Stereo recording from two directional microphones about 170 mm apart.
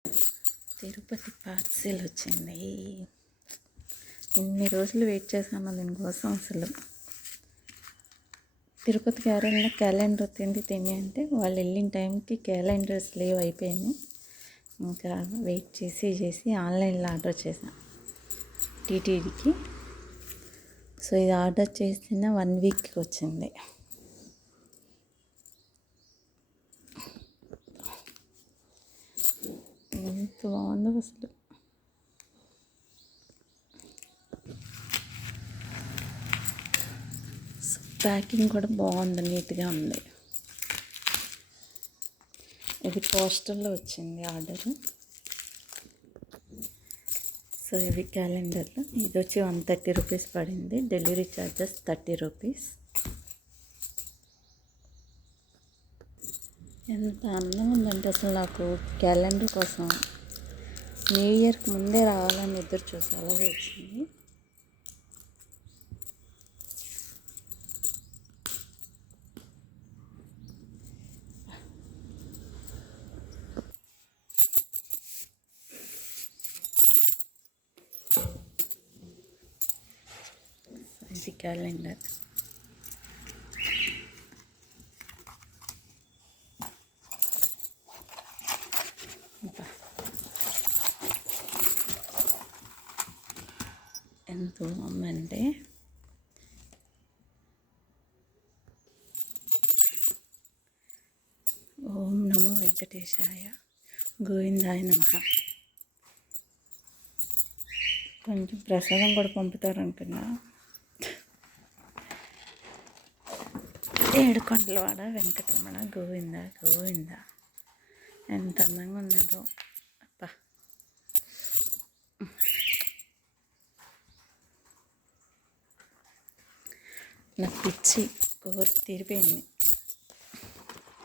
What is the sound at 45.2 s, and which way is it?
Crushing, 25° left (ahead or behind).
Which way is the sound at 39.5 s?
Centre (ahead or behind).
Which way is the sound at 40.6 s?
15° left (ahead or behind).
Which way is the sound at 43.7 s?
5° left (ahead or behind).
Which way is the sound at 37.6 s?
Centre (ahead or behind).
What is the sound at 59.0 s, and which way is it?
Speech, 20° left (ahead or behind).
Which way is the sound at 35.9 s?
25° left (ahead or behind).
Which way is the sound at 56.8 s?
30° left (ahead or behind).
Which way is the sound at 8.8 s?
5° left (ahead or behind).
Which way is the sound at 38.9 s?
15° left (ahead or behind).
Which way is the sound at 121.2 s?
20° left (ahead or behind).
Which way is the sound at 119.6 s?
15° left (ahead or behind).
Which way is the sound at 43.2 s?
5° right (ahead or behind).